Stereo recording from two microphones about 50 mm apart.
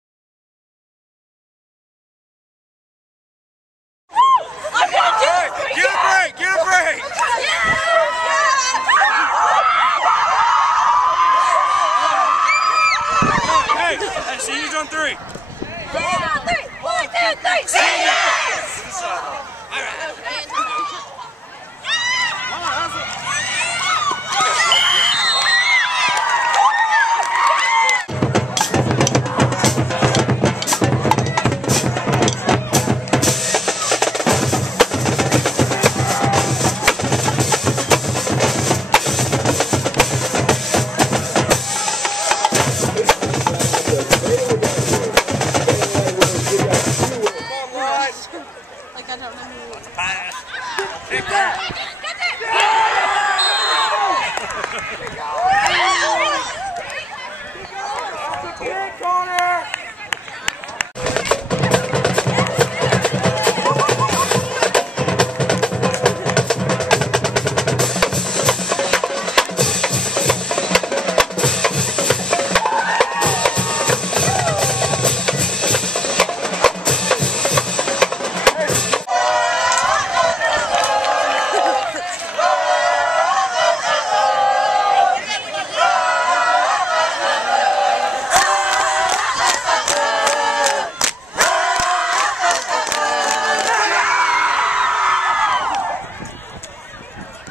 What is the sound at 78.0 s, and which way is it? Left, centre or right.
Music, centre.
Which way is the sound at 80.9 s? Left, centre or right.
Centre.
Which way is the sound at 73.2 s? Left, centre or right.
Left.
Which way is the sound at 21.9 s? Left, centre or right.
Centre.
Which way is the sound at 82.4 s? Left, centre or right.
Centre.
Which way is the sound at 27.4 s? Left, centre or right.
Centre.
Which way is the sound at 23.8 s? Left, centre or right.
Left.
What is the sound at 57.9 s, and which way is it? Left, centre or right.
Run, left.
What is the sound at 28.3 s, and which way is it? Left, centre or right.
Music, centre.